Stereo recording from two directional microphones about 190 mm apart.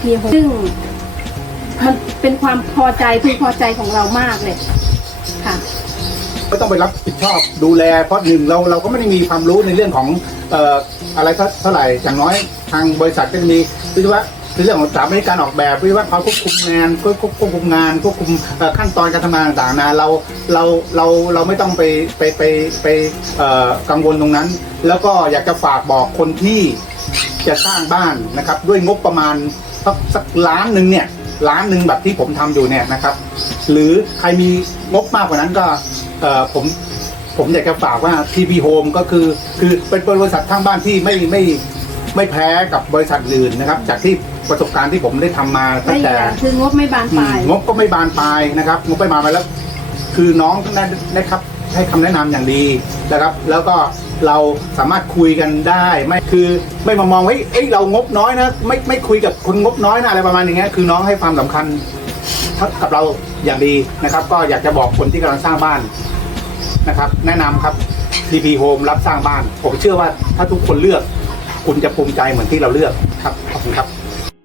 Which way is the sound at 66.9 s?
20° left (ahead or behind).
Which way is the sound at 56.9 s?
15° left (ahead or behind).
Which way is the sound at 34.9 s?
15° left (ahead or behind).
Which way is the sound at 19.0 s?
15° left (ahead or behind).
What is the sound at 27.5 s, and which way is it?
Speech, 20° left (ahead or behind).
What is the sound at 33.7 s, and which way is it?
Speech, 20° left (ahead or behind).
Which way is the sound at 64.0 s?
15° left (ahead or behind).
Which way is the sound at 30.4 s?
20° left (ahead or behind).